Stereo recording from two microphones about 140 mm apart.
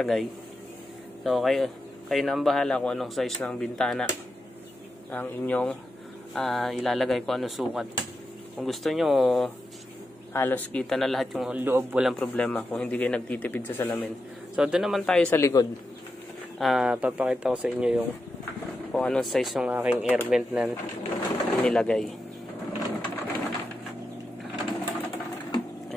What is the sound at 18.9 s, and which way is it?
Speech, 5° left (ahead or behind).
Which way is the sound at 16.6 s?
5° right (ahead or behind).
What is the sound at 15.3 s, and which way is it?
A man's voice, 25° left (ahead or behind).